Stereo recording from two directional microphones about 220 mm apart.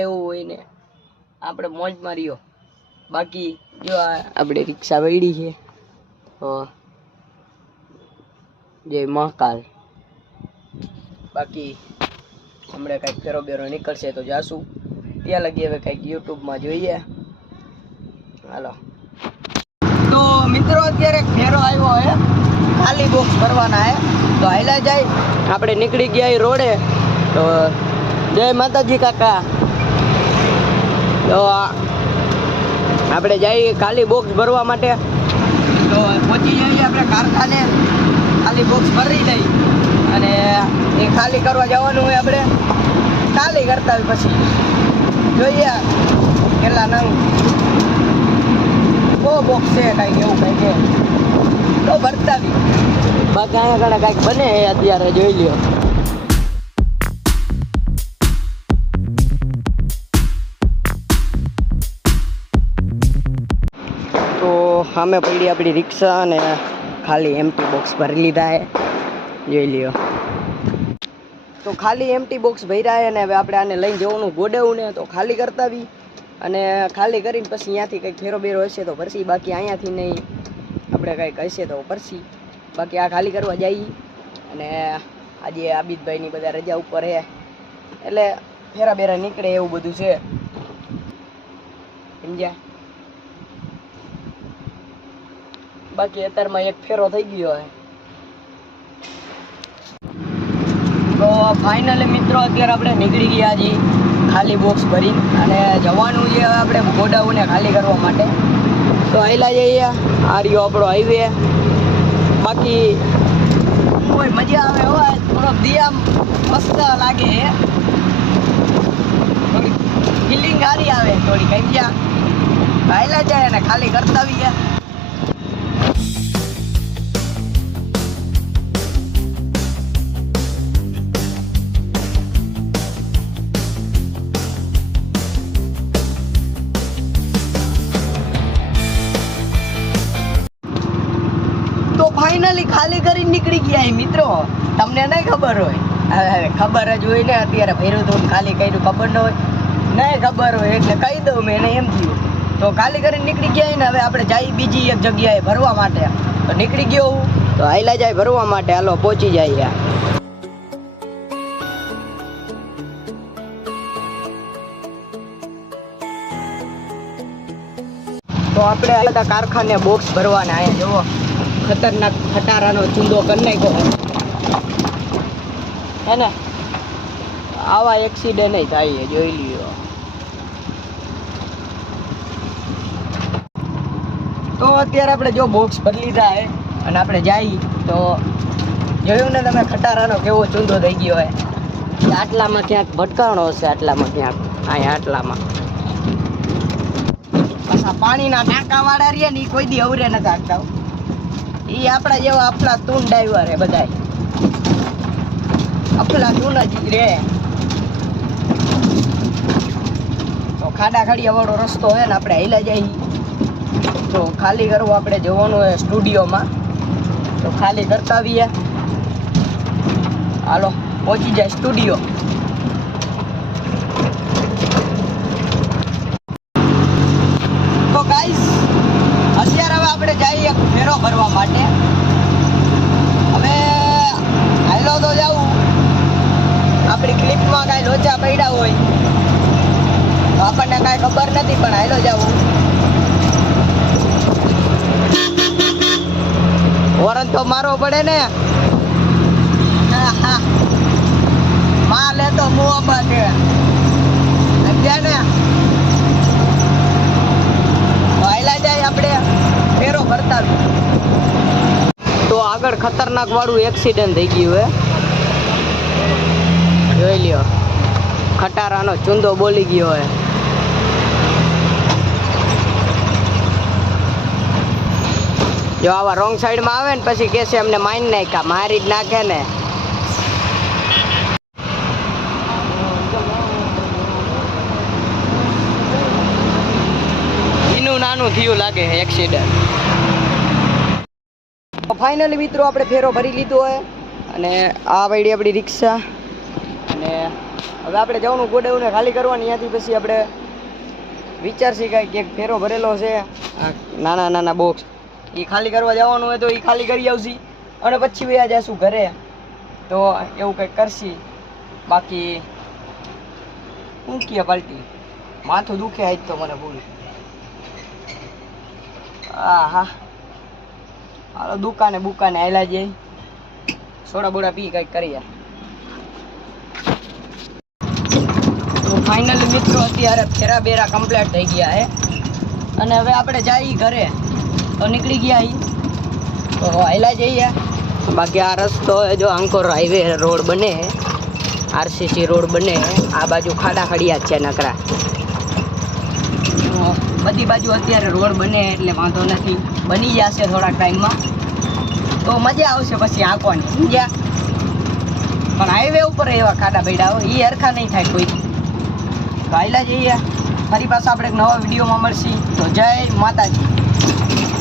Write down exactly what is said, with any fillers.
એવું હોય ને આપણે મોજ માર્યો. બાકી જો આપણે રિક્ષા પડી છે તો જય મહાકાલ. બાકી હમણાં કંઈક ફેરો બેરો નીકળશે તો જાશું. ત્યાં લગી હવે કંઈક યુટ્યુબમાં જોઈએ. હાલો તો મિત્રો અત્યારે ફેરો આવ્યો હે, ખાલી બોક્સ ભરવાના હે તો હાઈલા જાય. આપણે નીકળી ગયા રોડે તો જય માતાજી કાકા. તો આપણે જઈએ ખાલી બોક્સ ભરવા માટે તો પહોંચી જઈએ આપણે કારખાને. ખાલી બોક્સ ભરી લઈ અને એ ખાલી કરવા જવાનું હોય. આપણે ખાલી કરતા હોય પછી જોઈએ કેટલા નંગ બહુ બોક્સ છે કાંઈક એવું કાંઈક છે તો ભરતા બી. બાકી અહીંયા આગળ કાંઈક બને અત્યારે જોઈ લ્યો. તો સામે પડી આપણી રિક્ષા અને ખાલી એમટી બોક્સ ભરી લીધા છે જોઈ લ્યો. તો ખાલી એમટી બોક્સ ભર્યા છે અને હવે આપણે આને લઈને જવાનું ગોડાઉને તો ખાલી કરતા બી અને ખાલી કરીને પછી અહીંયાથી કંઈક ફેરો બેરો હશે તો ભરસી. બાકી અહીંયાથી નહીં આપણે કંઈક હશે તો ભરસી. બાકી આ ખાલી કરવા જઈએ અને આજે આબિદભાઈની બધા રજા ઉપર છે એટલે ફેરા બેરા નીકળે એવું બધું છે સમજ્યા. બાકી અત્યારમાં એક ફેરો થઈ ગયો છે તો ફાઇનલી મિત્રો અત્યારે આપણે નીકળી ગયા છીએ ખાલી બોક્સ ભરી અને જવાનું છે આપણે ગોડાઉને ખાલી કરવા માટે. તો આયલા જઈએ. આ રહ્યો આપણો હાઈવે. બાકી કોઈ મજા આવે હવે થોડોક દિયા મસ્ત લાગે છે, થોડી ફિલિંગ સારી આવે થોડી કઈ ગયા આયલા જાય અને ખાલી કરતા આવી ગયા. ફાઇનલી ખાલી કરી નીકળી ગયા મિત્રો. તમને નહીં ખબર હોય, હવે ખબર જ હોય ને અત્યારે ભર્યું તો ખાલી કર્યું ખબર ન હોય, નહીં ખબર હોય એટલે કહી દઉં મેં એને એમ થયું. તો ખાલી કરીને નીકળી ગયા ને હવે આપણે જઈએ બીજી એક જગ્યાએ ભરવા માટે. તો નીકળી ગયો હું તો હાઈલા જાય ભરવા માટે. હાલો પહોંચી જાય. તો આપણે આવ્યા કારખાને બોક્સ ભરવાના. અહીંયા જુઓ ખતરનાક ખટારાનો ચૂંદો કરી નાખ્યો હે ને. આવા એક્સિડન્ટ થાય જોઈ લ્યો. તો અત્યારે આપણે જો બોક્સ ભરી લીધા હે અને આપણે જઈ તો જોયું ને તમે ખટારાનો કેવો ચૂંદો થઈ ગયો હે. આટલામાં ક્યાંક ભટકાણો હશે, આટલામાં ક્યાંક, અહીંયા આટલામાં. પાછા પાણીના ટાંકા વાળા રહ્યા ને એ કોઈ દી અવરે નથી હાંકતા. એ આપણા જેવા આપણા તૂન ડ્રાઈવર હે બધા, આપણા તૂન જ રે. તો ખાડા ખાડિયા વાળો રસ્તો હોય ને આપણે હેલા જઈએ. તો ખાલી કરવું આપણે જવાનું હોય સ્ટુડિયોમાં, તો ખાલી કરતા આવીએ. હાલો પહોંચી જાય સ્ટુડિયો. તો ગાઈસ અત્યારે હવે આપણે જઈએ ફેરો ભરવા માટે. હવે હાલો તો જાવું, આપણી ક્લિપમાં કાંઈ લોચા પડ્યા હોય તો આપણને કાંઈ ખબર નથી, પણ હાલો જાવું. વરન તો મારવો પડે ને. માં લે તો મોહબ્બત છે ને. વાયલા જાય આપણે ફેરો ભરતા. તો આગળ ખતરનાક વાળું એક્સિડન્ટ થઈ ગયું હે, જોઈ લ્યો. ખટારાનો ચૂંદો બોલી ગયો હે. જો આવા રોંગ સાઈડમાં આવે ને પછી કે છે અમને મારી નાખ્યા, મારી જ નાખે ને. એનું નાનું થયું લાગે એક્સિડન્ટ. ફાઇનલી મિત્રો આપણે ફેરો ભરી લીધો હોય અને આ પડી આપણી રિક્ષા. અને હવે આપણે જવાનું ગોડાઉને ખાલી કરવાની. ત્યાંથી પછી આપણે વિચારશી કાંઈ કે ફેરો ભરેલો છે નાના નાના બોક્સ એ ખાલી કરવા જવાનું હોય તો એ ખાલી કરી આવશી અને પછી વયા જઈશું ઘરે. તો એવું કંઈક કરશી. બાકી શું કહે પાલટી, માથું દુખે આજ તો મને ભૂલ. હા હા હાલો દુકાને બુકાને આવેલા જઈએ, સોડા બોડા પી કંઈક કરીએ. તો ફાઇનલી મિત્રો અત્યારે ફેરા બેરા કમ્પ્લીટ થઈ ગયા હે અને હવે આપણે જઈએ ઘરે. તો નીકળી ગયા અહીં તો હાલા જઈએ. બાકી આ રસ્તો જો અંકોર હાઈવે રોડ બને, આરસીસી રોડ બને. આ બાજુ ખાડા ખડિયા જ છે નકરા. બધી બાજુ અત્યારે રોડ બને એટલે વાંધો નથી, બની જશે થોડાક ટાઈમમાં. તો મજા આવશે પછી આંકવાની સમજ્યા. પણ હાઈવે ઉપર એવા ખાડા પડ્યા હોય એ હરખા નહીં થાય કોઈ. તો હાલા જઈએ. ફરી પાછા આપણે નવા વિડીયોમાં મળશી. તો જય માતાજી.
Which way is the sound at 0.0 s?
10° right (ahead or behind).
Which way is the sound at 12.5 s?
15° right (ahead or behind).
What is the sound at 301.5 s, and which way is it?
Speech, 5° right (ahead or behind).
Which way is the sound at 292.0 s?
10° right (ahead or behind).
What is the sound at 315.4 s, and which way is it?
Speech, 10° right (ahead or behind).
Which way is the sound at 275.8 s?
5° right (ahead or behind).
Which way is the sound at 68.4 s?
10° right (ahead or behind).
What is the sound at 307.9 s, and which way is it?
Speech, 10° right (ahead or behind).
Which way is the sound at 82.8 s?
5° right (ahead or behind).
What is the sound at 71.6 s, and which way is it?
Speech, 5° right (ahead or behind).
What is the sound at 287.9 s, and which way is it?
Speech, centre (ahead or behind).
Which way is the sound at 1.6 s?
5° right (ahead or behind).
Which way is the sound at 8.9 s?
15° right (ahead or behind).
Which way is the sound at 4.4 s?
25° right (ahead or behind).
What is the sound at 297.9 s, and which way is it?
Speech, 10° right (ahead or behind).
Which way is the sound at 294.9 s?
5° right (ahead or behind).